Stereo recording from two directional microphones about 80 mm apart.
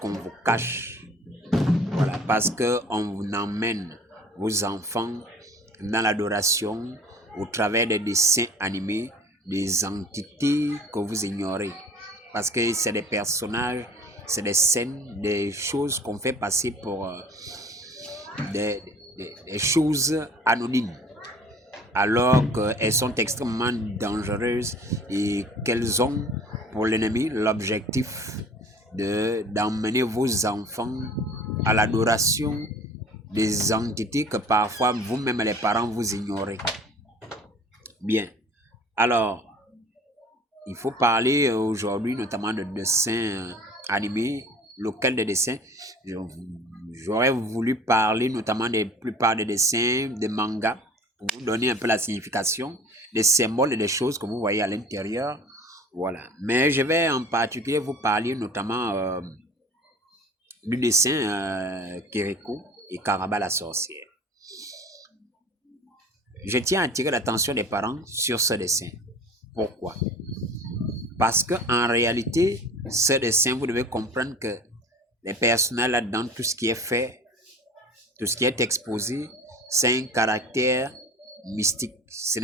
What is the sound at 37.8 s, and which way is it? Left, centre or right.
Tick-tock, right.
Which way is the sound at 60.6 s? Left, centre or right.
Right.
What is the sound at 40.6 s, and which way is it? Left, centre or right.
Speech, right.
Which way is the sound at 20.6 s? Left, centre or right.
Right.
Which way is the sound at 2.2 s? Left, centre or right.
Right.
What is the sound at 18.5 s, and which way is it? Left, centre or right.
Speech, right.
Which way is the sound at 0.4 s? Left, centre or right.
Right.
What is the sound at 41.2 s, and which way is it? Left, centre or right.
Speech, right.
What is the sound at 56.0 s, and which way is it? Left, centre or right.
Speech, right.